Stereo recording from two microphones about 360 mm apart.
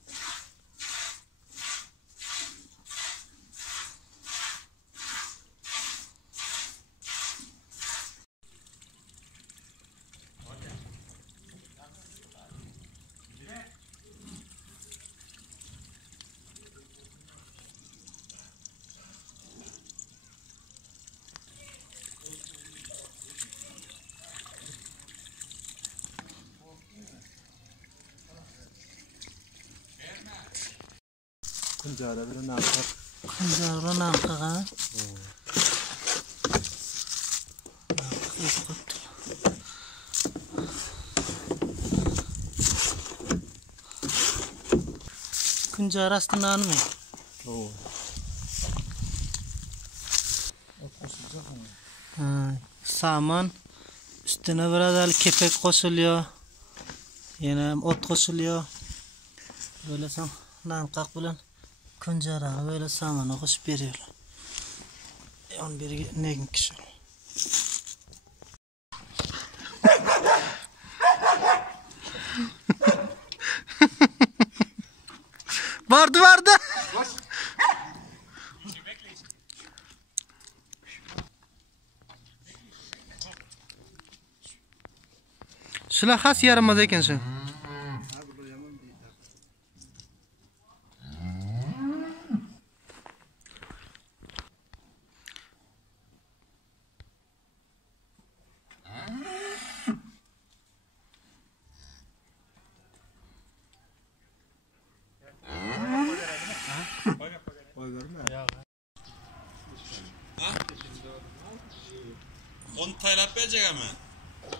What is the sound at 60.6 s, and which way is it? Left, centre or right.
Speech, centre.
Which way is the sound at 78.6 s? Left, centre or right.
Right.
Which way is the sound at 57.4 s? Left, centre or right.
Centre.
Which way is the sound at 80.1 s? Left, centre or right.
Centre.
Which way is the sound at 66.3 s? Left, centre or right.
Centre.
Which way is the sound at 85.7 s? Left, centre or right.
Centre.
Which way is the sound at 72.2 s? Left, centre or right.
Centre.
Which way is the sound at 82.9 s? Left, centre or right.
Left.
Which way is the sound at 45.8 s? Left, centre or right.
Centre.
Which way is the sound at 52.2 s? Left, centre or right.
Centre.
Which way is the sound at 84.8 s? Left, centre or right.
Left.